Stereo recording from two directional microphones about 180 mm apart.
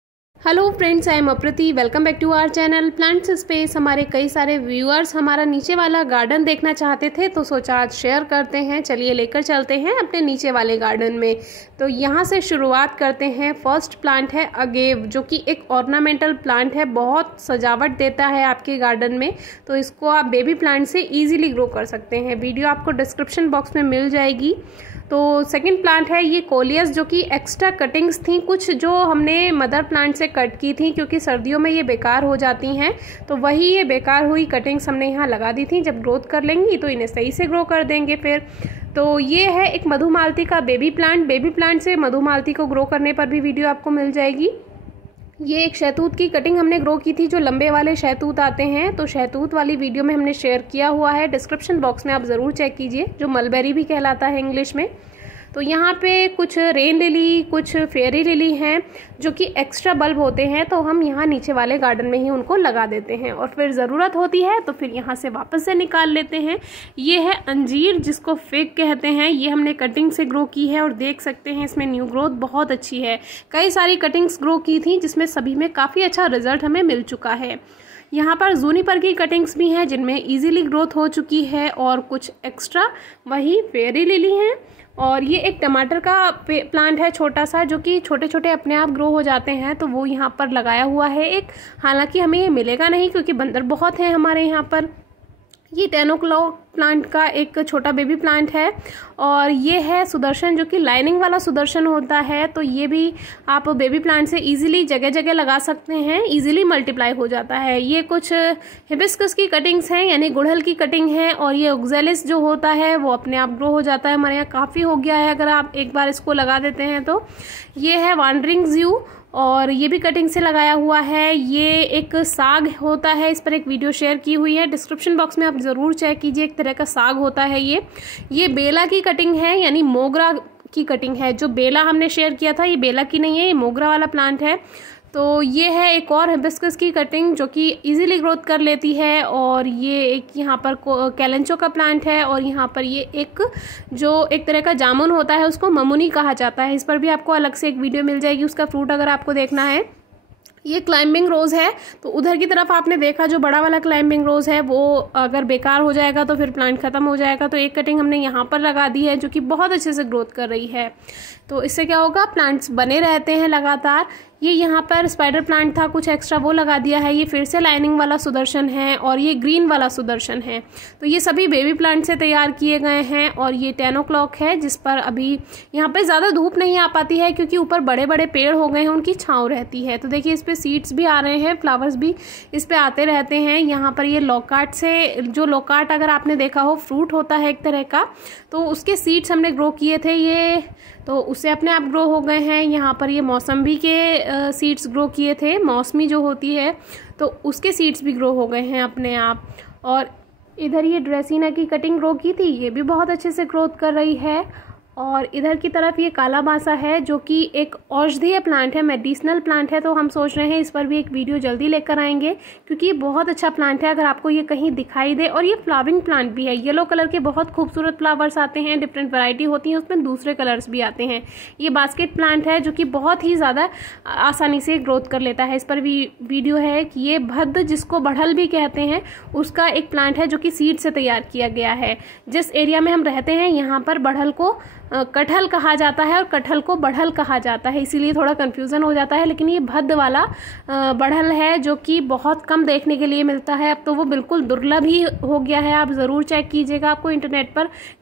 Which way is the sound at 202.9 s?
15° right (ahead or behind).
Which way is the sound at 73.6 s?
20° right (ahead or behind).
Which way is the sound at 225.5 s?
15° right (ahead or behind).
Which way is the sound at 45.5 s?
15° right (ahead or behind).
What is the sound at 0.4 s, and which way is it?
A woman's voice, 30° right (ahead or behind).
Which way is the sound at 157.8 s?
25° right (ahead or behind).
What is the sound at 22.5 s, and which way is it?
A woman's voice, 15° right (ahead or behind).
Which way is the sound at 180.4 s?
20° right (ahead or behind).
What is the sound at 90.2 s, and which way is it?
A woman's voice, 15° right (ahead or behind).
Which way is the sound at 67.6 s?
10° right (ahead or behind).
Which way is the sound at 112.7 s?
15° right (ahead or behind).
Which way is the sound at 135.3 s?
20° right (ahead or behind).